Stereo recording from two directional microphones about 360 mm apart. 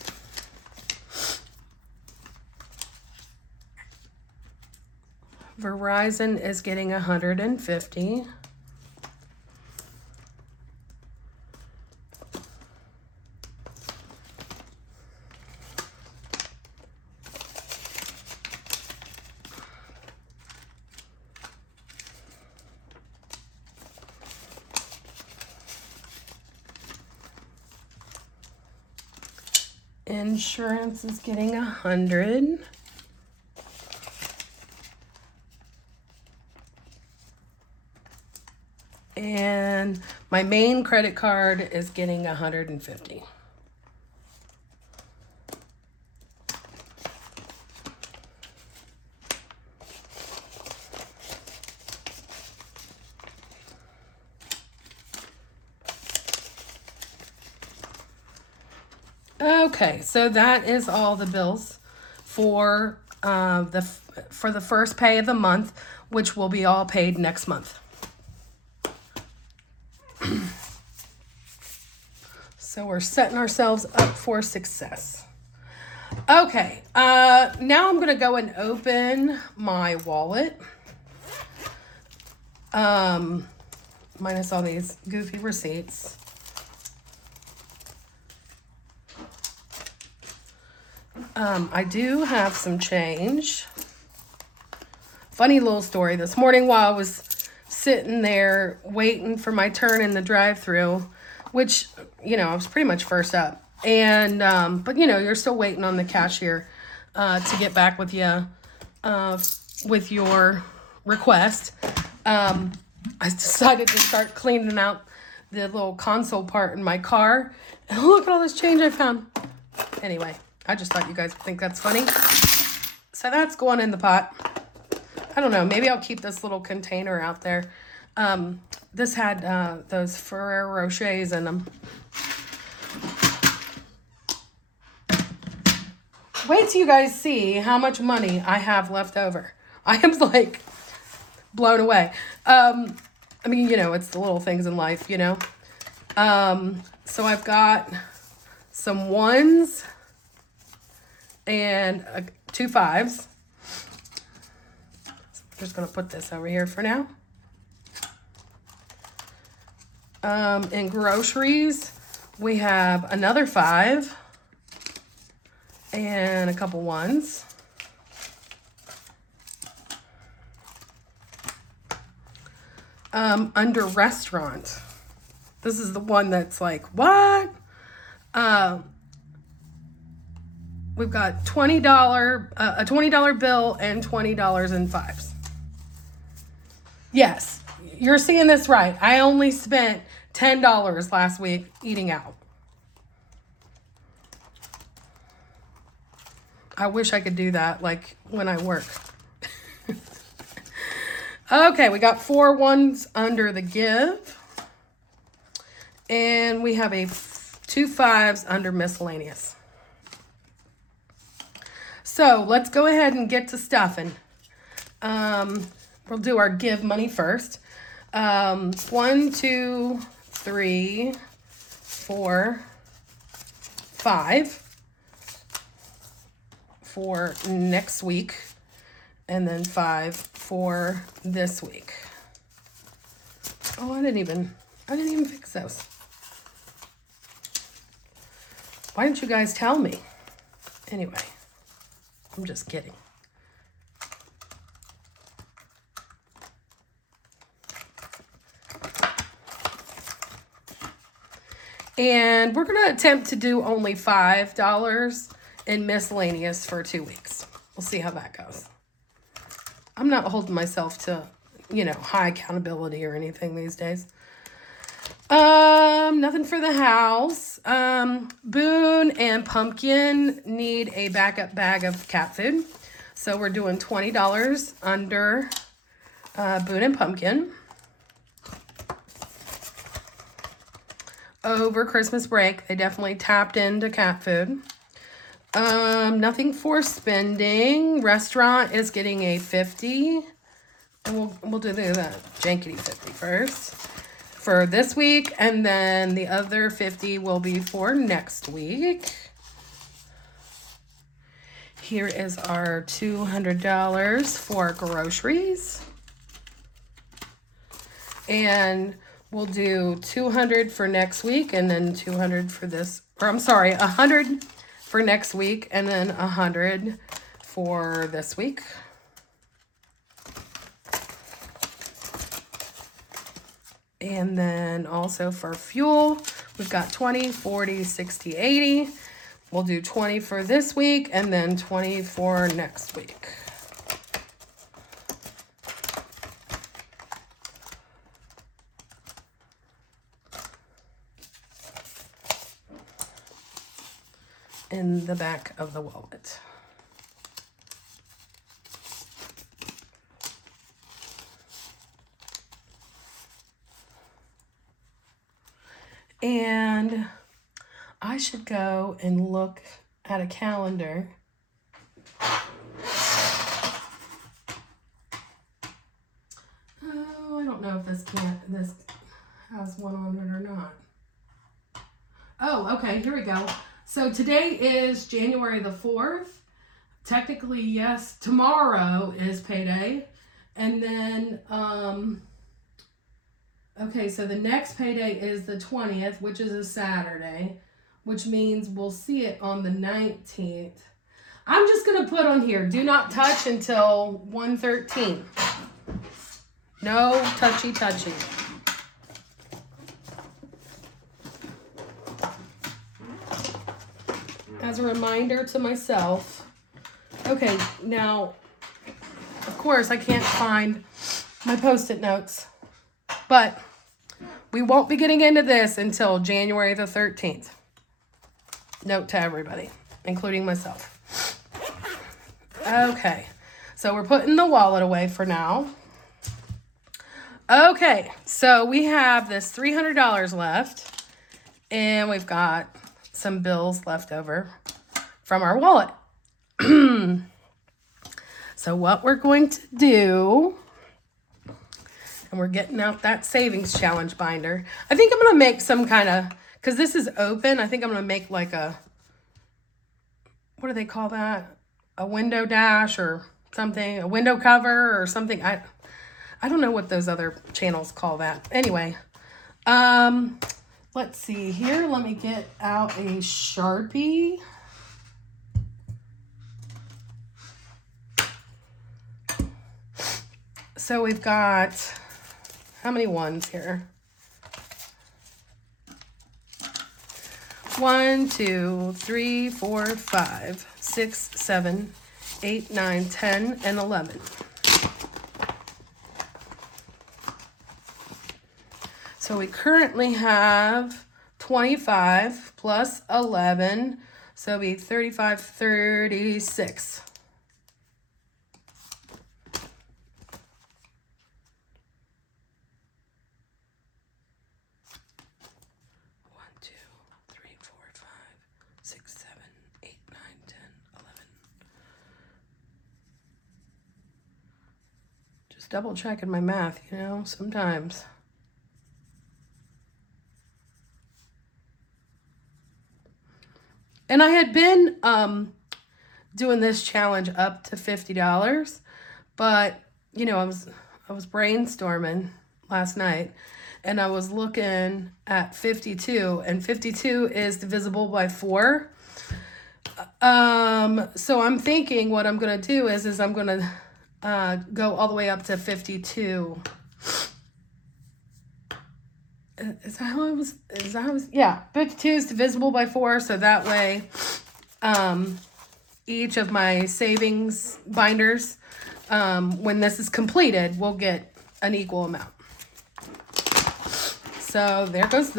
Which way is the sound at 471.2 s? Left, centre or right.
Centre.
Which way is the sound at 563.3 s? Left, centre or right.
Centre.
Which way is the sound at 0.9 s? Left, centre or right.
Centre.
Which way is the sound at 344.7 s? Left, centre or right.
Centre.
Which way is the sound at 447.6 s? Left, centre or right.
Centre.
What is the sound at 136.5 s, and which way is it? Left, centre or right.
Speech, centre.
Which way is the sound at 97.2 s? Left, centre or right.
Left.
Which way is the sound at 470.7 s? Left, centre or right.
Centre.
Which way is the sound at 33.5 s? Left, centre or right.
Centre.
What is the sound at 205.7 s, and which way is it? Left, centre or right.
A woman's voice, centre.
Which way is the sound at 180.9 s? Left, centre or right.
Centre.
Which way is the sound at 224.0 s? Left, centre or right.
Centre.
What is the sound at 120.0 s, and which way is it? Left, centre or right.
Speech, centre.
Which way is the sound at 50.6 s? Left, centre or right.
Left.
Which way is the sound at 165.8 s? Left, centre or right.
Centre.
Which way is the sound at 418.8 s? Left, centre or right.
Centre.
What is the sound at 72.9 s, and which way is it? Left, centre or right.
Speech, centre.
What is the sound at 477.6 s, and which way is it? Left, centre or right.
Speech, centre.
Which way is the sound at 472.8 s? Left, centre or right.
Centre.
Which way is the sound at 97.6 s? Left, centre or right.
Centre.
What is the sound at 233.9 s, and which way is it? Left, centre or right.
A woman's voice, centre.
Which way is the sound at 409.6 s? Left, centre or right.
Centre.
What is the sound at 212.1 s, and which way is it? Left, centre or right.
A woman's voice, centre.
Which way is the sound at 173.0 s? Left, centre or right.
Centre.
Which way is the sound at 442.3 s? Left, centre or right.
Centre.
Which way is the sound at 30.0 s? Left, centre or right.
Centre.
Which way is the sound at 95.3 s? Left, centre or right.
Centre.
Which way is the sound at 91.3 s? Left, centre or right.
Centre.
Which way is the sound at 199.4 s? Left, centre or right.
Centre.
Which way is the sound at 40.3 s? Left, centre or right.
Centre.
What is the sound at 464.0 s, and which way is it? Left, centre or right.
A woman's voice, centre.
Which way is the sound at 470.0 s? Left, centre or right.
Centre.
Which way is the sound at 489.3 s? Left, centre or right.
Centre.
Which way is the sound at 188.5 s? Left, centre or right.
Centre.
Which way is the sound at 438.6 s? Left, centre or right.
Centre.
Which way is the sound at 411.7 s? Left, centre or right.
Centre.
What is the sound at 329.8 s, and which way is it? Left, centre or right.
Speech, centre.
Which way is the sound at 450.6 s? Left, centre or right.
Centre.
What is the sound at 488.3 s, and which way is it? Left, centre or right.
Scissors, left.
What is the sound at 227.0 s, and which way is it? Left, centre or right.
A woman's voice, centre.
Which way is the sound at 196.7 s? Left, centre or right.
Centre.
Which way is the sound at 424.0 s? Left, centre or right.
Centre.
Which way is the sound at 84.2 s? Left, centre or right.
Centre.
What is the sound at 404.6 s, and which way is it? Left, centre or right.
A woman's voice, centre.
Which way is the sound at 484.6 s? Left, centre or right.
Centre.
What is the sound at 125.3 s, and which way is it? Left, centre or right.
Speech, centre.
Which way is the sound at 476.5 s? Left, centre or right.
Right.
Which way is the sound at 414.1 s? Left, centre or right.
Centre.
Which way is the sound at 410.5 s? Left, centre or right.
Centre.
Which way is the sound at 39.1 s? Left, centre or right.
Centre.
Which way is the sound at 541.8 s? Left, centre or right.
Centre.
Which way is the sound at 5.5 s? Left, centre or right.
Centre.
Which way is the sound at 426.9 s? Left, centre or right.
Centre.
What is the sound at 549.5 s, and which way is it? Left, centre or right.
A woman's voice, centre.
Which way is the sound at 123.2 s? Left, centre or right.
Centre.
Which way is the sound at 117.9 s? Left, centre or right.
Centre.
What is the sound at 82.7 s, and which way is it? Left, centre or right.
Speech, centre.